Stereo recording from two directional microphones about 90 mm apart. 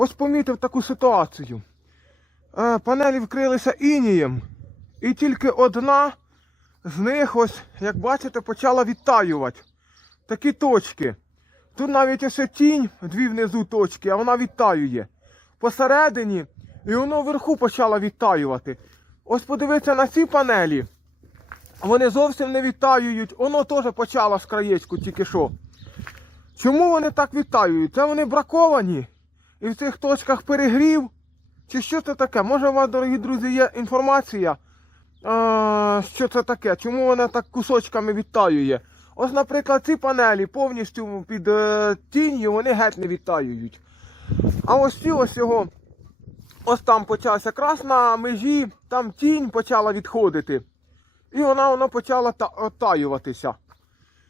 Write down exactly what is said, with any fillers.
ось помітив таку ситуацію. Е, панелі вкрилися інієм. І тільки одна з них, ось, як бачите, почала відтаювати. Такі точки. Тут навіть ось тінь, дві внизу точки, а вона відтаює. Посередині, і воно вверху почало відтаювати. Ось подивіться на ці панелі. Вони зовсім не відтаюють. Воно теж почало з краєчку тільки що. Чому вони так відтаюють? Це вони браковані? І в цих точках перегрів? Чи що це таке? Може у вас, дорогі друзі, є інформація, а, що це таке? Чому вона так кусочками відтаює? Ось, наприклад, ці панелі повністю під е, тінню, вони геть не відтаюють. А ось ці ось його, ось там почався якраз на межі, там тінь почала відходити. І вона, вона почала та, таюватися.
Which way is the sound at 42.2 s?
30° left (ahead or behind).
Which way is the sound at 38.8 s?
20° left (ahead or behind).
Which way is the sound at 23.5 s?
40° left (ahead or behind).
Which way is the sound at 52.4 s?
45° left (ahead or behind).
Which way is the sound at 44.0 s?
45° left (ahead or behind).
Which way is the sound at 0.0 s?
15° left (ahead or behind).